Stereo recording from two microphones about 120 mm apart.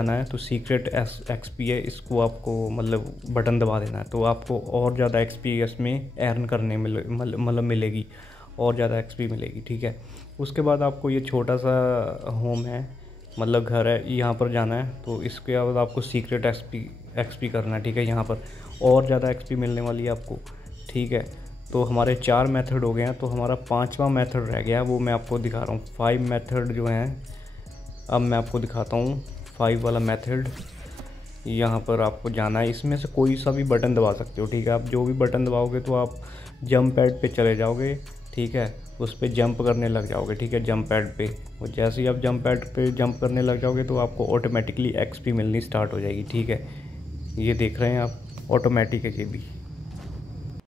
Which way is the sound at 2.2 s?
Centre (ahead or behind).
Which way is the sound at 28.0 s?
20° left (ahead or behind).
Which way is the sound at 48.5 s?
30° left (ahead or behind).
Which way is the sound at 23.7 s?
20° left (ahead or behind).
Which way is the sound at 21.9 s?
20° left (ahead or behind).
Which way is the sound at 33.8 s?
20° left (ahead or behind).